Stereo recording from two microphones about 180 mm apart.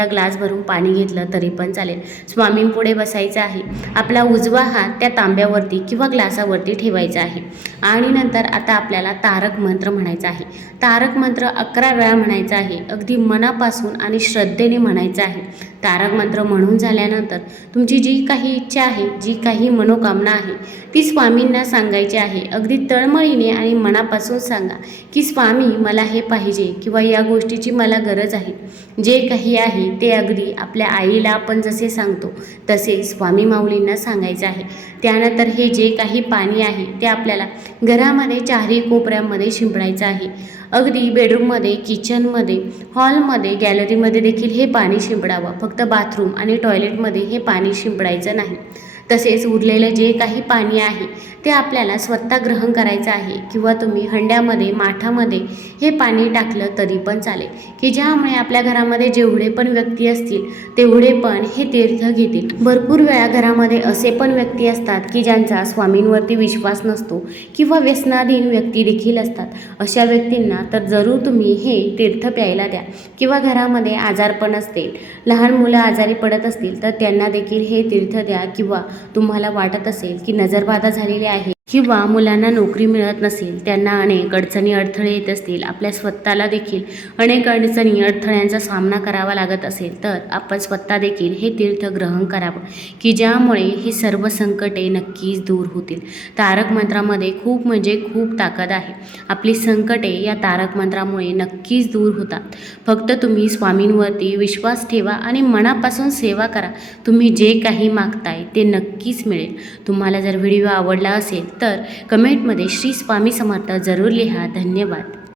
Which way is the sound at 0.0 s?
15° right (ahead or behind).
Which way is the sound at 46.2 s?
15° right (ahead or behind).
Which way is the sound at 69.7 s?
15° right (ahead or behind).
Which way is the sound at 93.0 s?
5° right (ahead or behind).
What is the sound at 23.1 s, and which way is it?
A woman's voice, 15° right (ahead or behind).